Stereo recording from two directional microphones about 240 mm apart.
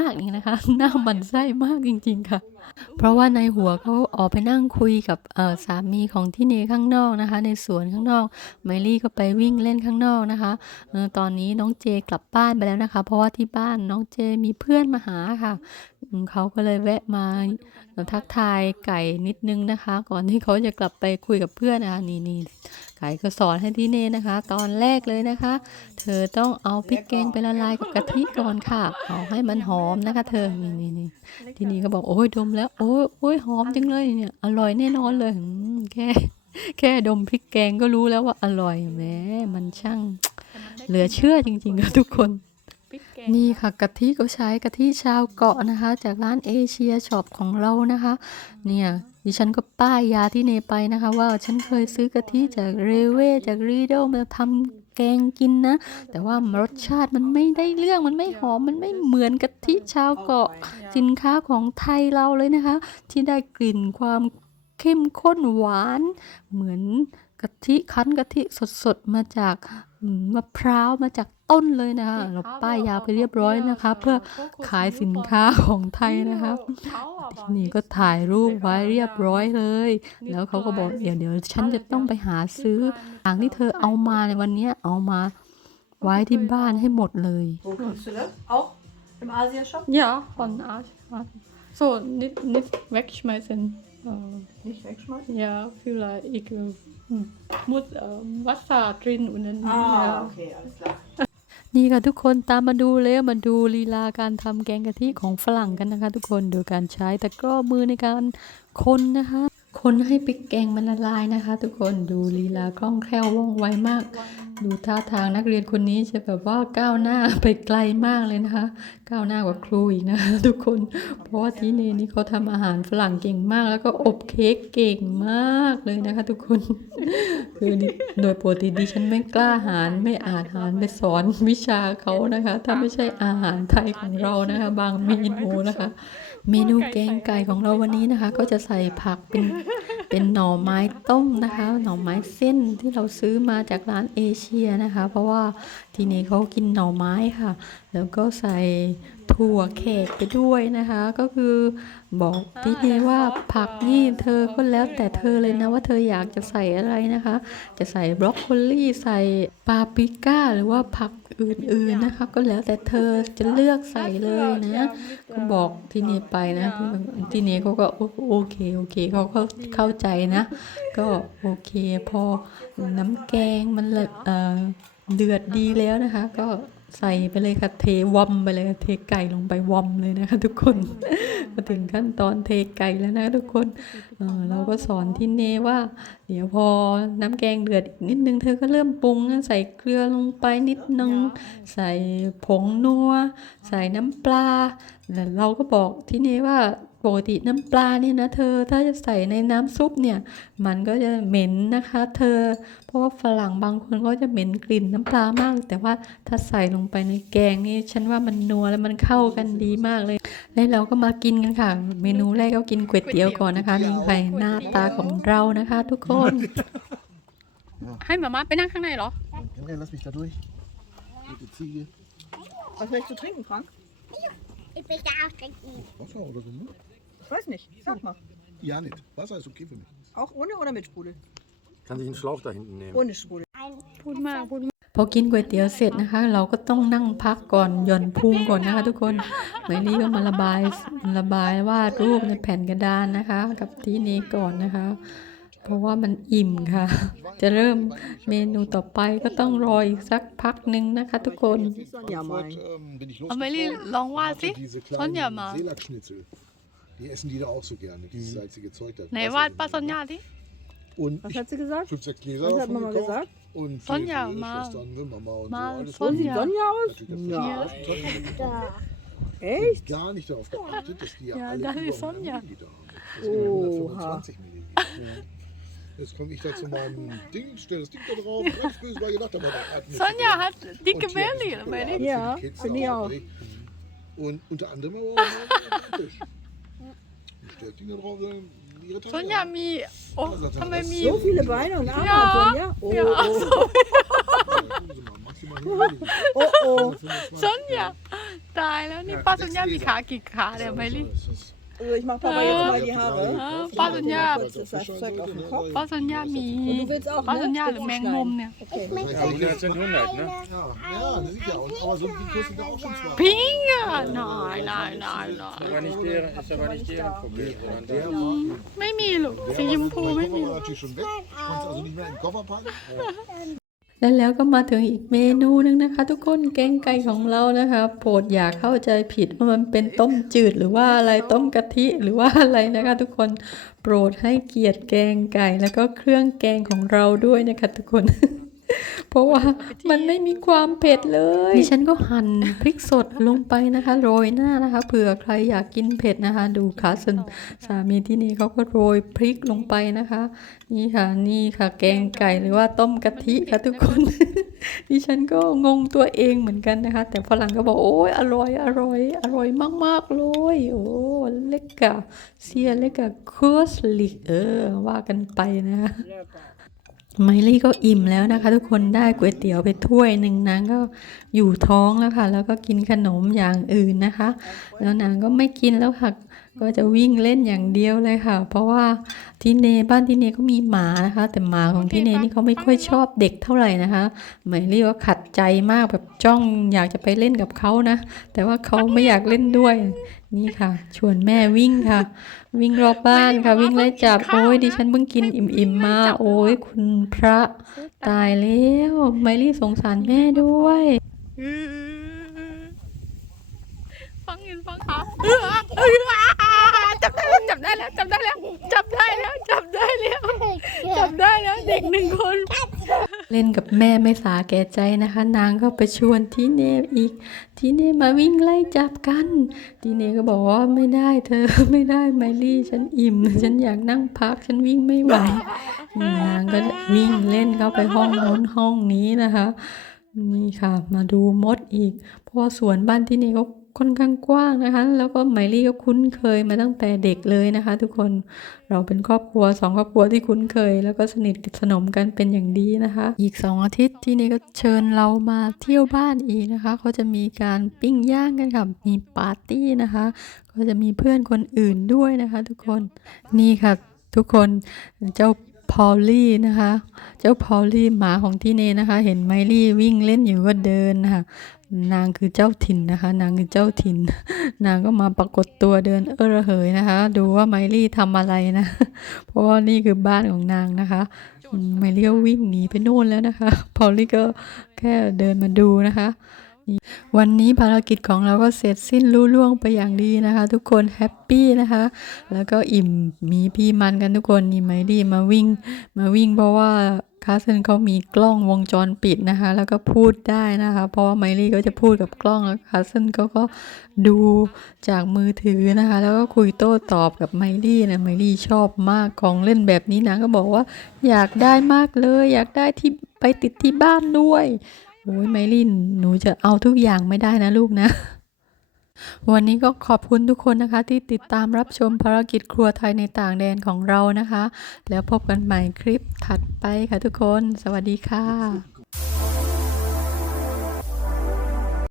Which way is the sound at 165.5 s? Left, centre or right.
Left.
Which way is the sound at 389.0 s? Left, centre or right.
Left.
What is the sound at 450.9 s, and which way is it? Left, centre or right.
Speech, left.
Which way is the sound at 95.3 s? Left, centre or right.
Right.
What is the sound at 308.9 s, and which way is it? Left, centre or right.
Speech, right.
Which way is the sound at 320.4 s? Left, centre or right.
Right.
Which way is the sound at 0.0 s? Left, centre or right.
Left.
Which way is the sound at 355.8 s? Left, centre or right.
Left.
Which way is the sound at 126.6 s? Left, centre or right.
Centre.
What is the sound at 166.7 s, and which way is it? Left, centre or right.
A woman's voice, centre.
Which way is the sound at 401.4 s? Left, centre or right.
Centre.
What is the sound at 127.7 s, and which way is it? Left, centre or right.
Speech, centre.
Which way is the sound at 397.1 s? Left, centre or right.
Left.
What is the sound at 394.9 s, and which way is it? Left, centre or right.
A woman's voice, left.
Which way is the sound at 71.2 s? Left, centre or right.
Left.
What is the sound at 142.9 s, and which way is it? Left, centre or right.
A woman's voice, left.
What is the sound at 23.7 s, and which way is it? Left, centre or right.
A woman's voice, left.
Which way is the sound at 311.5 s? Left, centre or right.
Right.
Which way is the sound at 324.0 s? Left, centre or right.
Left.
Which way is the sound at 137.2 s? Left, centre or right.
Left.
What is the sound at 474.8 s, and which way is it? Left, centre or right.
Speech, left.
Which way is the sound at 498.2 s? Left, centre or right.
Left.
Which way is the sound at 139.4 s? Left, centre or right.
Centre.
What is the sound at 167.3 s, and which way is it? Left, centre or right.
A woman's voice, left.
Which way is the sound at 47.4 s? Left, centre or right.
Left.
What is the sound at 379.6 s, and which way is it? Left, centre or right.
A woman's voice, left.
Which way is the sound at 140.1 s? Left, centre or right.
Left.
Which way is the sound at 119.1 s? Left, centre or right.
Left.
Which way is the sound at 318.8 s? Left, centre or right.
Centre.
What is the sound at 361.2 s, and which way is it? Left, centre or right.
A woman's voice, left.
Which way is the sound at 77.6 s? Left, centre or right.
Left.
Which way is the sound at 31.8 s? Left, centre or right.
Left.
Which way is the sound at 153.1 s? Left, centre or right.
Left.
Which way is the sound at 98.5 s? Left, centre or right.
Right.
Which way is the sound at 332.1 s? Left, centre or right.
Left.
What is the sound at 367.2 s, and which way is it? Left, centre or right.
A woman's voice, left.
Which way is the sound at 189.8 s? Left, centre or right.
Left.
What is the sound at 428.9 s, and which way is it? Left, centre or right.
Speech, left.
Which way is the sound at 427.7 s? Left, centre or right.
Centre.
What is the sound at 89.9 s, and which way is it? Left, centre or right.
A woman's voice, centre.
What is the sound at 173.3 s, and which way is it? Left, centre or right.
A woman's voice, left.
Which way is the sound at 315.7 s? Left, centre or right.
Right.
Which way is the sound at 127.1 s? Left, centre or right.
Left.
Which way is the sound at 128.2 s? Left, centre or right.
Left.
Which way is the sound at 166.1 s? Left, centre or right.
Left.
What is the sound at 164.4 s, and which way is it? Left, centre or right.
Speech, centre.